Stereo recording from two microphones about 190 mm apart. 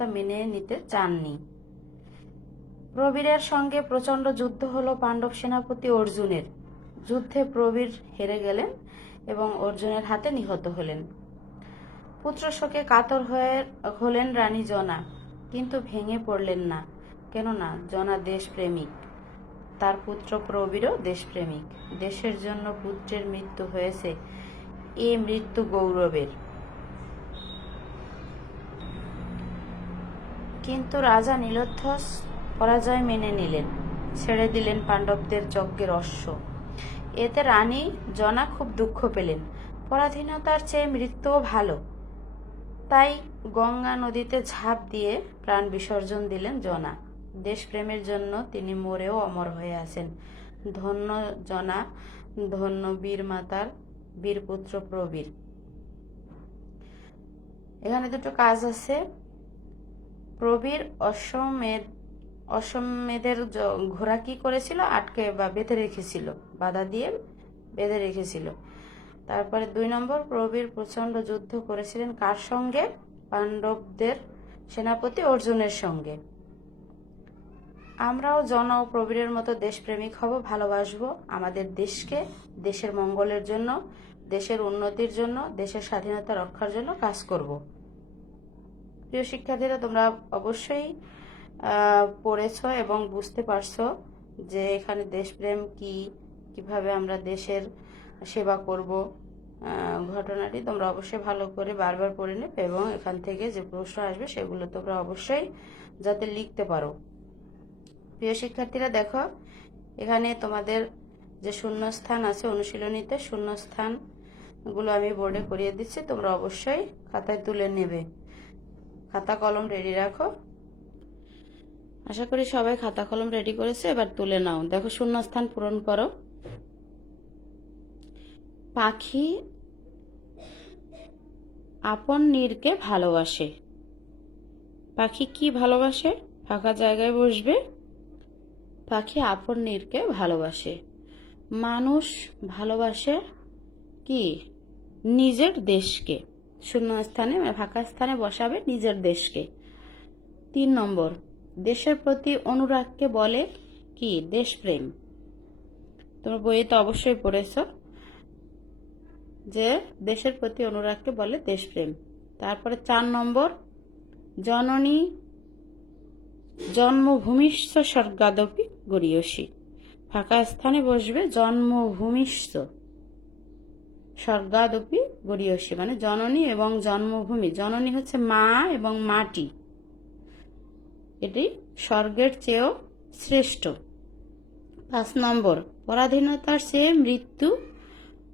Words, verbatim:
মেনে নিতে চাননি। প্রবীরের সঙ্গে প্রচণ্ড যুদ্ধ হলো পাণ্ডব সেনাপতি অর্জুনের। যুদ্ধে প্রবীর হেরে গেলেন এবং অর্জুনের হাতে নিহত হলেন। পুত্র শোকে কাতর হয়ে হলেন রানী জনা, কিন্তু ভেঙে পড়লেন না, কেননা জনা দেশপ্রেমিক। তার পুত্র প্রবীরও দেশপ্রেমিক। দেশের জন্য পুত্রের মৃত্যু হয়েছে, এ মৃত্যু গৌরবের। কিন্তু রাজা নীলধ্বজ পরাজয় মেনে নিলেন, ছেড়ে দিলেন পাণ্ডবদের যজ্ঞের অশ্ব। এতে রানী জনা খুব দুঃখ পেলেন। পরাধীনতার চেয়ে মৃত্যুও ভালো, তাই গঙ্গা নদীতে ঝাঁপ দিয়ে প্রাণ বিসর্জন দিলেন জনা। দেশপ্রেমের জন্য তিনি মরেও অমর হয়ে আছেন। ধন্য জনা, ধন্য বীর মাতার বীরপুত্র প্রবীর। এখানে দুটো কাজ আছে। প্রবীর অশ্বমেধ অশ্বমেধের ঘোড়া কি করেছিল? আটকে বা বেঁধে রেখেছিল, বাধা দিয়ে বেঁধে রেখেছিল। তারপরে দুই নম্বর, প্রবীর প্রচন্ড যুদ্ধ করেছিলেন কার সঙ্গে? পাণ্ডবদের সেনাপতি অর্জুনের সঙ্গে। আমরাও জনা ও প্রবীরের মতো দেশপ্রেমিক হব, ভালোবাসবো আমাদের দেশকে, দেশের মঙ্গলের জন্য, দেশের উন্নতির জন্য, দেশের স্বাধীনতা রক্ষার জন্য কাজ করব। প্রিয় শিক্ষার্থীরা, তোমরা অবশ্যই পড়েছ এবং বুঝতে পারছো যে এখানে দেশপ্রেম কি, কিভাবে আমরা দেশের সেবা করব। ঘটনাটি তোমরা অবশ্যই ভালো করে বারবার পড়ে নেবে এবং এখান থেকে যে প্রশ্ন আসবে সেগুলো তোমরা অবশ্যই যাতে লিখতে পারো। প্রিয় শিক্ষার্থীরা, দেখো এখানে তোমাদের যে শূন্যস্থান আছে অনুশীলনীতে, শূন্যস্থানগুলো আমি বোর্ডে করিয়ে দিচ্ছি, তোমরা অবশ্যই খাতায় তুলে নেবে। খাতা কলম রেডি রাখো। আশা করি সবাই খাতা কলম রেডি করেছে, এবার তুলে নাও। দেখো শূন্যস্থান পূরণ করো। পাখি আপন নীরকে ভালোবাসে। পাখি কি ভালোবাসে? ফাঁকা জায়গায় বসবে। পাখি আপন নীরকে ভালোবাসে। মানুষ ভালোবাসে কি? নিজের দেশকে। শূন্য স্থানে ফাঁকা স্থানে বসাবে নিজের দেশকে। তিন নম্বর, দেশের প্রতি অনুরাগকে বলে কি? দেশপ্রেম। তোমরা বইয়ে তো অবশ্যই পড়েছ যে দেশের প্রতি অনুরাগকে বলে দেশপ্রেম। তারপরে চার নম্বর, জননী জন্মভূমিষ্ঠ স্বর্গাদপি গরীয়সী। ফাঁকা স্থানে বসবে জন্মভূমিষ্ঠ স্বর্গাদপি গরীয়সী, মানে জননী এবং জন্মভূমি। জননী হচ্ছে মা এবং মাটি, এটি স্বর্গের চেয়েও শ্রেষ্ঠ। পাঁচ নম্বর, পরাধীনতার চেয়ে মৃত্যু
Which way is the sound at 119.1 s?
20° left (ahead or behind).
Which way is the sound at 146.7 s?
15° left (ahead or behind).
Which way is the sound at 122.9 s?
5° left (ahead or behind).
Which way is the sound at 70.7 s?
15° left (ahead or behind).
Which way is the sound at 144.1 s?
15° left (ahead or behind).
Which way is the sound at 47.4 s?
15° left (ahead or behind).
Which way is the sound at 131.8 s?
15° left (ahead or behind).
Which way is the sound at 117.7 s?
20° left (ahead or behind).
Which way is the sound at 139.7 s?
15° left (ahead or behind).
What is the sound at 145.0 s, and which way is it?
Speech, 30° left (ahead or behind).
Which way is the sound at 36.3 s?
20° left (ahead or behind).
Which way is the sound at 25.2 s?
15° left (ahead or behind).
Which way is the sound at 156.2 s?
25° left (ahead or behind).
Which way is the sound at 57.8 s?
15° left (ahead or behind).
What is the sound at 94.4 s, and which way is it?
Speech, 20° left (ahead or behind).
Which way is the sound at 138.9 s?
10° left (ahead or behind).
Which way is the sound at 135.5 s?
25° left (ahead or behind).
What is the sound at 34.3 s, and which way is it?
A woman's voice, 15° left (ahead or behind).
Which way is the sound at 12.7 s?
15° left (ahead or behind).